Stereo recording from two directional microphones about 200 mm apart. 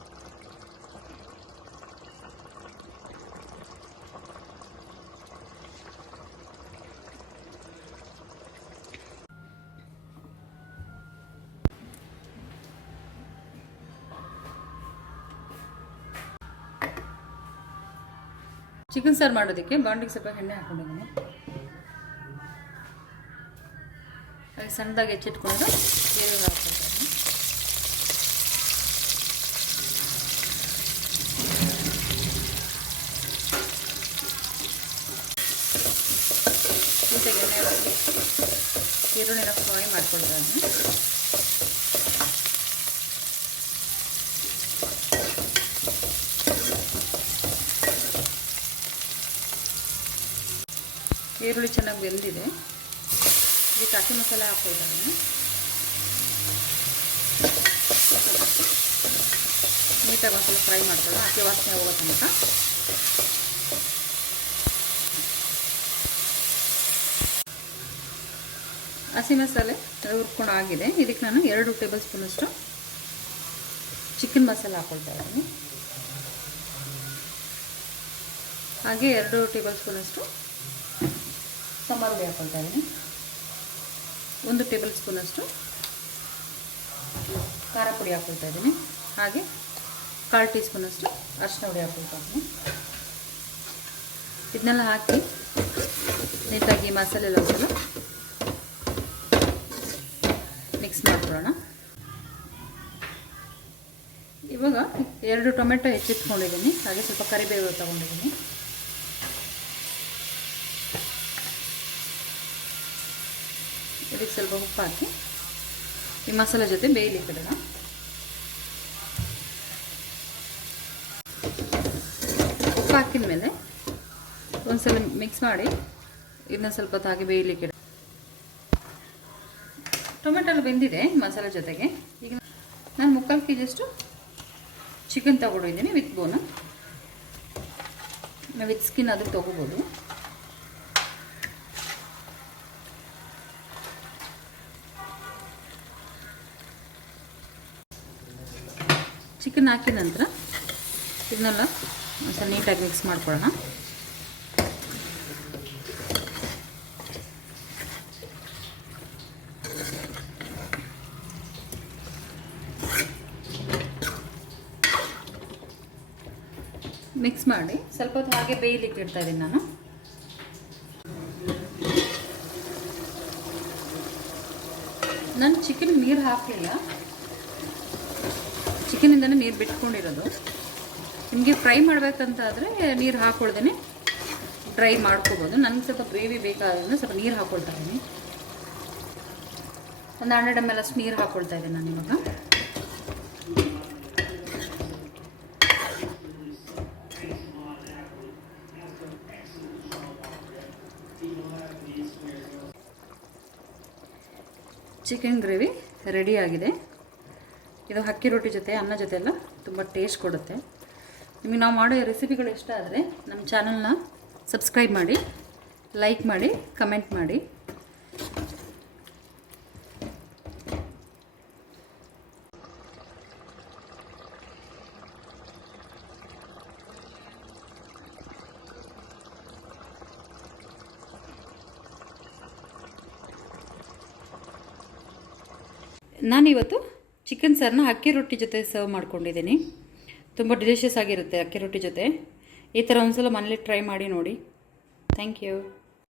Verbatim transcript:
Chicken ಸಾರು ಮಾಡೋದಕ್ಕೆ ಬಾಂಡಿಗೆ ಸ್ವಲ್ಪ ಎಣ್ಣೆ ಹಾಕೊಂಡಿದ್ದೀನಿ. ಹಾಗೆ ಸಣ್ಣದಾಗಿ ಹೆಚ್ಚಿಟ್ಕೊಂಡು ಈರುಳ್ಳಿ ಹಾಕ್ಕೊಳ್ತೀನಿ. ನೀಟಾಗಿ ಎಣ್ಣೆ ಹಾಕಿ ಈರುಳ್ಳಿನ ಫ್ರೈ ಮಾಡ್ಕೊಳ್ತಾ ಇದ್ದೀನಿ. ಈರುಳ್ಳಿ ಚೆನ್ನಾಗಿ ಬೆಂದಿದೆ. ಇದಕ್ಕೆ ಹಸಿ ಮಸಾಲೆ ಹಾಕ್ಕೊಳ್ತಾನೆ. ನೀಟಾಗಿ ಒಂದು ಸ್ವಲ್ಪ ಫ್ರೈ ಮಾಡ್ಕೊಳ್ಳೋಣ, ಹಸಿ ವಾಸನೆ ಹೋಗೋ ತನಕ. ಹಸಿ ಮಸಾಲೆ ಹುರ್ಕೊಂಡು ಆಗಿದೆ. ಇದಕ್ಕೆ ನಾನು ಎರಡು ಟೇಬಲ್ ಸ್ಪೂನಷ್ಟು ಚಿಕನ್ ಮಸಾಲೆ ಹಾಕ್ಕೊಳ್ತಾ ಇದ್ದೀನಿ. ಹಾಗೆ ಎರಡು ಟೇಬಲ್ ಸ್ಪೂನಷ್ಟು ಸಾಂಬಾರು ಪುಡಿ ಹಾಕ್ಕೊಳ್ತಾ ಇದ್ದೀನಿ. ಒಂದು ಟೇಬಲ್ ಸ್ಪೂನಷ್ಟು ಖಾರ ಪುಡಿ ಹಾಕ್ಕೊಳ್ತಾ ಇದ್ದೀನಿ. ಹಾಗೆ ಕಾಲು ಟೀ ಸ್ಪೂನಷ್ಟು ಅರಿಶಿನ ಪುಡಿ ಹಾಕ್ಕೊಳ್ತಾ ಇದ್ದೀನಿ. ಇದನ್ನೆಲ್ಲ ಹಾಕಿ ನೀಟಾಗಿ ಮಸಾಲೆ ಎಲ್ಲ ಒಂದ್ಸಲ ಮಿಕ್ಸ್ ಮಾಡ್ಕೊಳ್ಳೋಣ. ಇವಾಗ ಎರಡು ಟೊಮೆಟೊ ಹೆಚ್ಚಿಟ್ಕೊಂಡಿದ್ದೀನಿ. ಹಾಗೆ ಸ್ವಲ್ಪ ಕರಿಬೇವು ತೊಗೊಂಡಿದ್ದೀನಿ. ಇದಕ್ಕೆ ಸ್ವಲ್ಪ ಉಪ್ಪು ಹಾಕಿ ಈ ಮಸಾಲೆ ಜೊತೆ ಬೇಯಲಿಕ್ಕೆ ಇಡೋಣ. ಉಪ್ಪು ಹಾಕಿದ ಮೇಲೆ ಒಂದ್ಸಲ ಮಿಕ್ಸ್ ಮಾಡಿ ಇದನ್ನ ಸ್ವಲ್ಪ ಹೊತ್ತು ಹಾಗೆ ಬೇಯಲಿಕ್ಕೆ ಇಡ. ಟೊಮೆಟೊ ಎಲ್ಲ ಬೆಂದಿದೆ ಮಸಾಲೆ ಜೊತೆಗೆ. ಈಗ ನಾನು ಮುಕ್ಕಾಲು ಕೆ ಜಿಯಷ್ಟು ಚಿಕನ್ ತಗೊಂಡಿದ್ದೀನಿ ವಿತ್ ಬೋನ್. ವಿತ್ ಸ್ಕಿನ್ ಅದಕ್ಕೆ ತೊಗೋಬೋದು. ಚಿಕನ್ ಹಾಕಿದ ನಂತರ ಇದನ್ನೆಲ್ಲ ಒಂದ್ಸಲ ನೀಟಾಗಿ ಮಿಕ್ಸ್ ಮಾಡ್ಕೊಳ್ಳೋಣ. ಮಿಕ್ಸ್ ಮಾಡಿ ಸ್ವಲ್ಪ ಹೊತ್ತು ಹಾಗೆ ಬೇಯಲಿಕ್ಕೆ ಇಡ್ತಾ ಇದ್ದೀನಿ ನಾನು. ನಾನು ಚಿಕನ್ ನೀರು ಹಾಕಲಿಲ್ಲ, ಚಿಕನಿಂದನೇ ನೀರು ಬಿಟ್ಕೊಂಡಿರೋದು. ನಿಮಗೆ ಫ್ರೈ ಮಾಡಬೇಕಂತಾದರೆ ನೀರು ಹಾಕ್ಕೊಳ್ದೇನೆ ಡ್ರೈ ಮಾಡ್ಕೋಬೋದು. ನನಗೆ ಸ್ವಲ್ಪ ಗ್ರೇವಿ ಬೇಕಾದ್ರಿಂದ ಸ್ವಲ್ಪ ನೀರು ಹಾಕ್ಕೊಳ್ತಾ ಇದ್ದೀನಿ. ಒಂದು ಹಂಡ್ರೆಡ್ ಎಮ್ ಎಲ್ ಅಷ್ಟು ನೀರು ಹಾಕ್ಕೊಳ್ತಾ ಇದ್ದೀನಿ ನಾನು ಇವಾಗ. ಚಿಕನ್ ಗ್ರೇವಿ ರೆಡಿ ಆಗಿದೆ. ಇದು ಅಕ್ಕಿ ರೊಟ್ಟಿ ಜೊತೆ ಅನ್ನ ಜೊತೆ ಎಲ್ಲ ತುಂಬ ಟೇಸ್ಟ್ ಕೊಡುತ್ತೆ. ನಿಮಗೆ ನಾವು ಮಾಡೋ ರೆಸಿಪಿಗಳು ಇಷ್ಟ ಆದರೆ ನಮ್ಮ ಚಾನಲ್ನ ಸಬ್ಸ್ಕ್ರೈಬ್ ಮಾಡಿ, ಲೈಕ್ ಮಾಡಿ, ಕಮೆಂಟ್ ಮಾಡಿ. ನಾನಿವತ್ತು ಚಿಕನ್ ಸಾರನ್ನ ಅಕ್ಕಿ ರೊಟ್ಟಿ ಜೊತೆ ಸರ್ವ್ ಮಾಡ್ಕೊಂಡಿದ್ದೀನಿ. ತುಂಬ ಡಿಲಿಷಿಯಸ್ ಆಗಿರುತ್ತೆ ಅಕ್ಕಿ ರೊಟ್ಟಿ ಜೊತೆ. ಈ ಥರ ಒಂದ್ಸಲ ಮನೇಲಿ ಟ್ರೈ ಮಾಡಿ ನೋಡಿ. Thank you.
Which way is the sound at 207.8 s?
55° right (ahead or behind).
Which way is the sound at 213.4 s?
60° right (ahead or behind).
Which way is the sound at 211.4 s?
60° right (ahead or behind).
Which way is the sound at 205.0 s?
60° right (ahead or behind).